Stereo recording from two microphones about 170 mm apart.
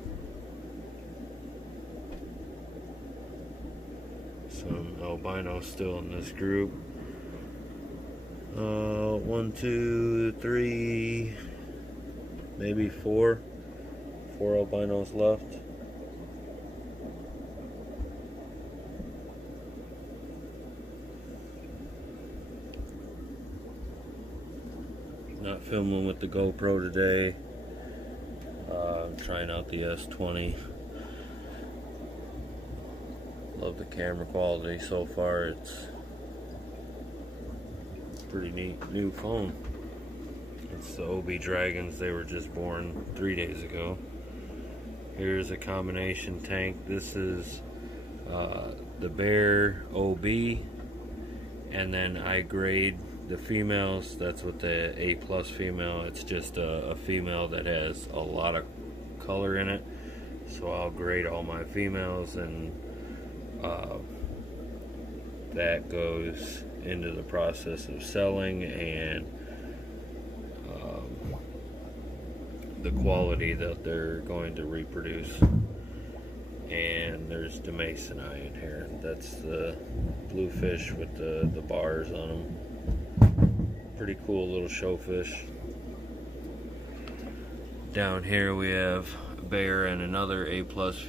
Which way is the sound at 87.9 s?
15° right (ahead or behind).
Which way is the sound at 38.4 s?
25° right (ahead or behind).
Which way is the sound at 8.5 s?
5° right (ahead or behind).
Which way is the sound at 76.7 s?
10° right (ahead or behind).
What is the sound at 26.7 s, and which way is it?
Speech, 25° right (ahead or behind).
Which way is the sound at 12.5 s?
Centre (ahead or behind).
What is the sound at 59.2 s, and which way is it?
Speech, 15° right (ahead or behind).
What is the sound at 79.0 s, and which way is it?
Speech, 5° right (ahead or behind).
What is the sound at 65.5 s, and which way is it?
Speech, 10° right (ahead or behind).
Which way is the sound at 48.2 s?
30° right (ahead or behind).